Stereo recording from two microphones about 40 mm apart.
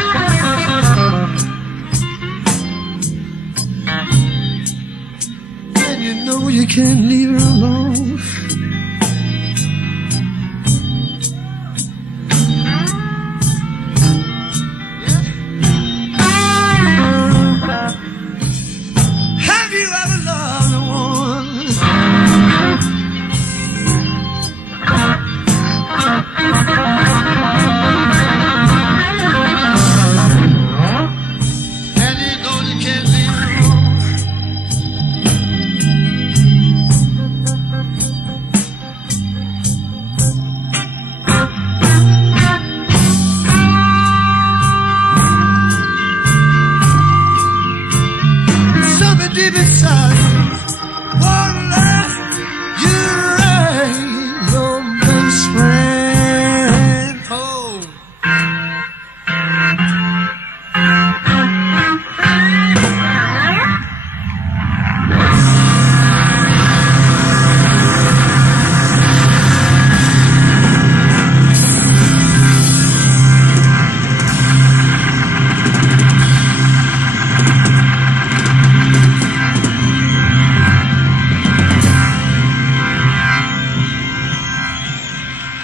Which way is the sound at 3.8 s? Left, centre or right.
Right.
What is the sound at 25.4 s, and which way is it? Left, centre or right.
Music, right.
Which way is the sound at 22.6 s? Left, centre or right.
Right.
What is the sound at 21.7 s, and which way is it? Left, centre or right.
Music, right.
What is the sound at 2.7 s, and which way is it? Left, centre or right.
Music, right.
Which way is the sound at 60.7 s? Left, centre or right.
Right.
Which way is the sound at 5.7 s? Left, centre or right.
Right.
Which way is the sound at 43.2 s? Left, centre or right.
Right.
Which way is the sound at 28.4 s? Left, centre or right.
Right.